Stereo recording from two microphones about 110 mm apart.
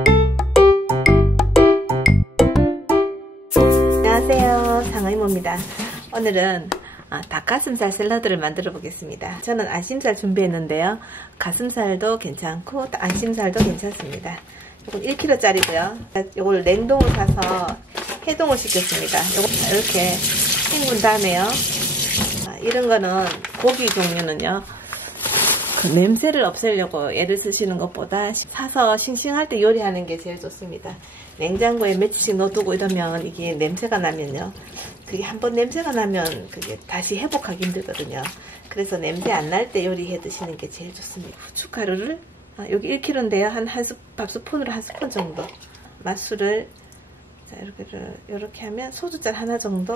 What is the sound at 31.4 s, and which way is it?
Speech, 15° right (ahead or behind).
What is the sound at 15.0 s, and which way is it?
Speech, 15° right (ahead or behind).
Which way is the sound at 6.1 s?
15° right (ahead or behind).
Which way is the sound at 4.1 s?
15° right (ahead or behind).